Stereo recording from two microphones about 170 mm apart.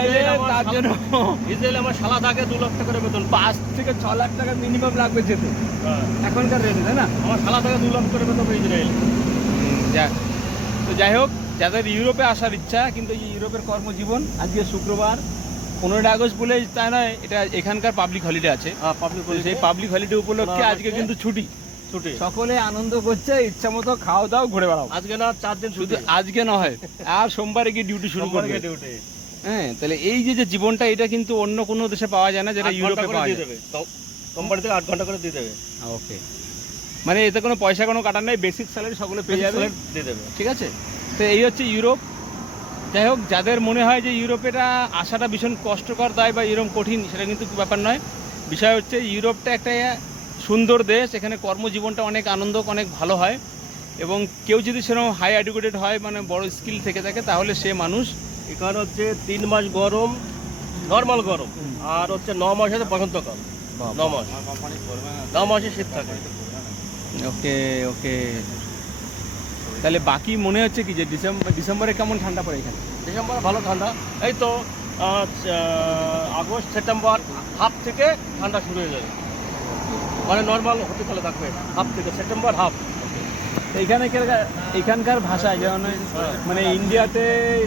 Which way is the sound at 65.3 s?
Centre (ahead or behind).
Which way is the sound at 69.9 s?
15° right (ahead or behind).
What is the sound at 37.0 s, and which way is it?
Speech, 10° right (ahead or behind).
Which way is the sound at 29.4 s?
15° right (ahead or behind).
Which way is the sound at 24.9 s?
Centre (ahead or behind).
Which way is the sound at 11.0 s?
10° right (ahead or behind).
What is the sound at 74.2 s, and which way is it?
Speech, 5° right (ahead or behind).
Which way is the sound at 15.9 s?
20° right (ahead or behind).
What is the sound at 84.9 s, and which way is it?
Speech, 10° right (ahead or behind).